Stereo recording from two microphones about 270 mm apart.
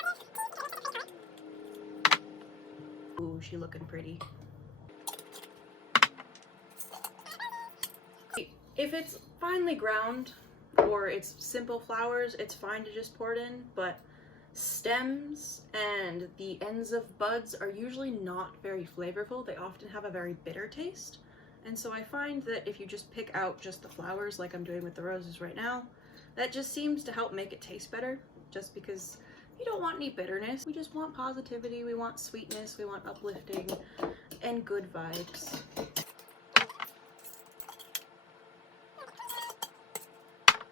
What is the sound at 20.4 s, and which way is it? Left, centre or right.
A woman's voice, centre.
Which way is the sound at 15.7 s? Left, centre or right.
Centre.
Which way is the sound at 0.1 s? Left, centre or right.
Centre.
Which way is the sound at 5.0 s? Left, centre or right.
Centre.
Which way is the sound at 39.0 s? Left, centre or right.
Centre.